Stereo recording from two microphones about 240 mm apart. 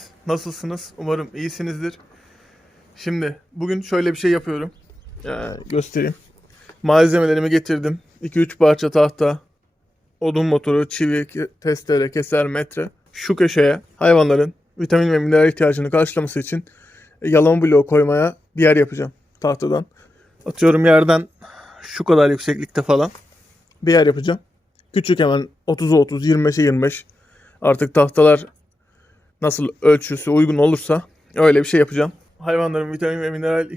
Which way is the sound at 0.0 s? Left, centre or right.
Centre.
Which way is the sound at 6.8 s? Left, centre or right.
Centre.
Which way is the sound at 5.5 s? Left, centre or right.
Left.